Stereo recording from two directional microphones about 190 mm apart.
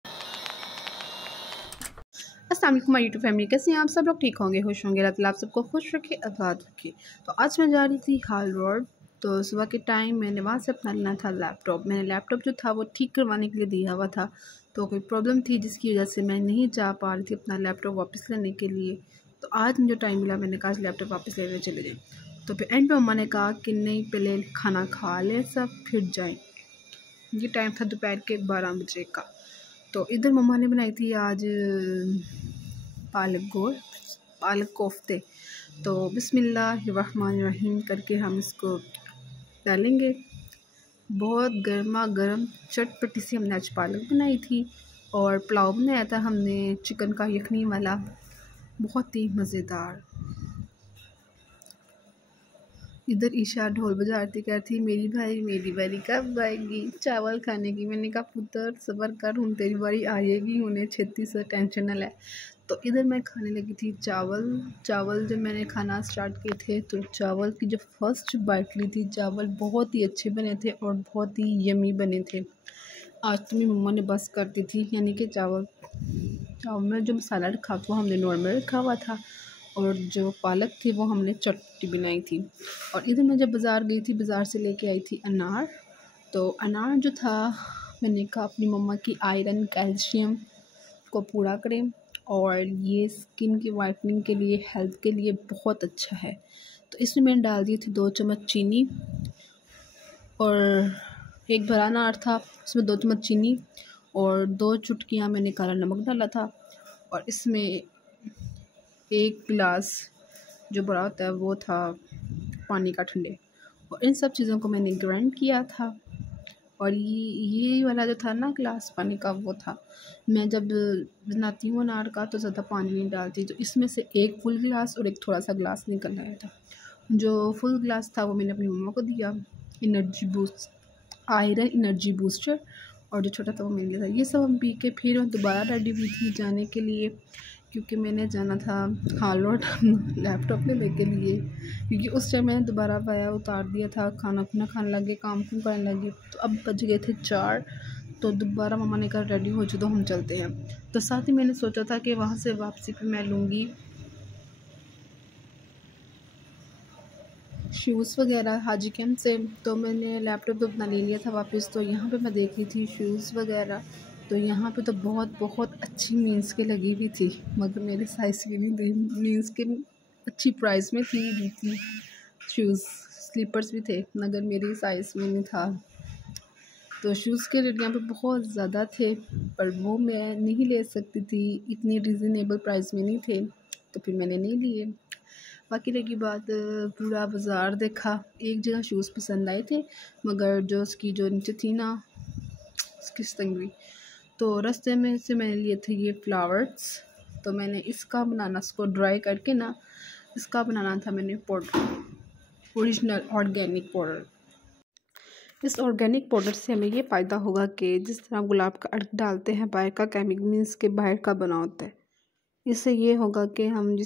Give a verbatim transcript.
अस्सलाम वालेकुम my YouTube family, कैसे हैं आप सब लोग? ठीक होंगे, खुश होंगे। अल्लाह ताला आप सबको खुश रखे, आबाद रखे। तो आज मैं जा रही थी हाल रोड। तो सुबह के टाइम मैंने वहाँ से अपना लेना था लैपटॉप। मैंने लैपटॉप जो था वो ठीक करवाने के लिए दिया हुआ था, तो कोई प्रॉब्लम थी जिसकी वजह से मैं नहीं जा पा रही थी अपना लैपटॉप वापस लेने के लिए। तो आज मुझे टाइम मिला, मैंने कहा लैपटॉप वापस लेने चले जाएँ। तो फिर एंड पे मम्मा ने कहा कि नहीं, पहले खाना खा लें सब फिर जाएँ। ये टाइम था दोपहर के बारह बजे का। तो इधर मम्मा ने बनाई थी आज पालक गोल पालक कोफ्ते। तो बिस्मिल्लाहिर्रहमानिर्रहीम करके हम इसको डालेंगे। बहुत गर्मा गर्म चटपटी सी हमने आज पालक बनाई थी और पुलाव बनाया था हमने चिकन का यखनी वाला, बहुत ही मज़ेदार। इधर ईशा ढोल बजाती कर थी, मेरी भाई मेरी बारी कब आएगी चावल खाने की। मैंने कहा पुत्र सब्र कर, हूँ तेरी बारी आएगी, उन्हें छत्ती से टेंशन न ले। तो इधर मैं खाने लगी थी चावल। चावल जब मैंने खाना स्टार्ट किए थे तो चावल की जो फर्स्ट बाइट ली थी, चावल बहुत ही अच्छे बने थे और बहुत ही यमी बने थे। आज तो मेरी मम्मा ने बस कर दी थी, यानी कि चावल चावल में जो मसाला रखा था वो हमने नॉर्मल रखा हुआ था और जो पालक थी वो हमने चटपटी बनाई थी। और इधर मैं जब बाज़ार गई थी, बाज़ार से लेके आई थी अनार। तो अनार जो था मैंने कहा अपनी मम्मा की आयरन कैल्शियम को पूरा करें और ये स्किन की वाइटनिंग के लिए, हेल्थ के लिए बहुत अच्छा है। तो इसमें मैंने डाल दी थी दो चम्मच चीनी और एक भरा अनार था उसमें दो चम्मच चीनी और दो चुटकियाँ मैंने काला नमक डाला था। और इसमें एक गिलास जो बड़ा होता है वो था पानी का ठंडे। और इन सब चीज़ों को मैंने ग्राइंड किया था। और ये ये वाला जो था ना गिलास पानी का, वो था। मैं जब बनाती हूँ अनार का तो ज़्यादा पानी नहीं डालती, तो इसमें से एक फुल गिलास और एक थोड़ा सा गिलास निकल आया था। जो फुल गिलास था वो मैंने अपनी मम्मा को दिया, energy boost iron energy booster, और जो छोटा था वो मैंने लिया था। ये सब हम पी के फिर दोबारा रेडी हुई थी जाने के लिए, क्योंकि मैंने जाना था हाल रोड लैपटॉप लेने के लिए। क्योंकि उस टाइम मैंने दोबारा पाया उतार दिया था, खाना खुना खाने लगे, काम कुम करने लगे। तो अब बज गए थे चार, तो दोबारा मम्मा ने कहा रेडी हो जाओ तो हम चलते हैं। तो साथ ही मैंने सोचा था कि वहाँ से वापसी पे मैं लूँगी शूज़ वगैरह हाजी कैंप से। तो मैंने लैपटॉप तो अपना ले लिया था वापस। तो यहाँ पे मैं देख रही थी शूज़ वगैरह, तो यहाँ पे तो बहुत बहुत अच्छी मीन्स के लगी हुई थी, मगर मेरे साइज़ की नहीं थी। मीन्स के अच्छी प्राइस में थी भी थी शूज़, स्लीपर्स भी थे, मगर मेरी साइज़ में नहीं था। तो शूज़ के रेट यहाँ पे बहुत ज़्यादा थे, पर वो मैं नहीं ले सकती थी, इतनी रिजनेबल प्राइस में नहीं थे, तो फिर मैंने नहीं लिए। बाकी रही बात, पूरा बाज़ार देखा, एक जगह शूज़ पसंद आए थे, मगर जो उसकी जो नीचे थी ना उसकी तंगी। तो रास्ते में से मैंने लिए थे ये फ्लावर्स। तो मैंने इसका बनाना, इसको ड्राई करके ना इसका बनाना था मैंने पाउडर, ओरिजिनल ऑर्गेनिक पाउडर। इस ऑर्गेनिक पाउडर से हमें ये फ़ायदा होगा कि जिस तरह गुलाब का अर्क डालते हैं बाहर का केमिकल मीन्स के बाहर का बना होता है, इससे ये होगा कि हम जिस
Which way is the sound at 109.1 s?
20° left (ahead or behind).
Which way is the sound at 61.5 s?
20° left (ahead or behind).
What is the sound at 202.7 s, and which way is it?
Speech, 15° left (ahead or behind).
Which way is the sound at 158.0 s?
25° left (ahead or behind).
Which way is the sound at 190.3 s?
15° left (ahead or behind).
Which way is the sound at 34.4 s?
20° left (ahead or behind).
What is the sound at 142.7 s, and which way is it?
A man's voice, 20° left (ahead or behind).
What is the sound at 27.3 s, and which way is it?
Speech, 10° left (ahead or behind).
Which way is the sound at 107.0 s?
15° left (ahead or behind).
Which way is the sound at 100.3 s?
25° left (ahead or behind).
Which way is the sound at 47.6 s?
20° left (ahead or behind).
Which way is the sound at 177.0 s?
20° left (ahead or behind).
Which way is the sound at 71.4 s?
15° left (ahead or behind).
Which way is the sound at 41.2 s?
15° left (ahead or behind).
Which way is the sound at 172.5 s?
15° left (ahead or behind).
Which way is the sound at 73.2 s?
30° left (ahead or behind).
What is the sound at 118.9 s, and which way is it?
A woman's voice, 20° left (ahead or behind).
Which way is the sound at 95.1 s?
25° left (ahead or behind).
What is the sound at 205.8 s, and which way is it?
Speech, 15° left (ahead or behind).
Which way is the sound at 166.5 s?
20° left (ahead or behind).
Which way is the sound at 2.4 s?
15° left (ahead or behind).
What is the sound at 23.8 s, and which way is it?
Speech, 20° left (ahead or behind).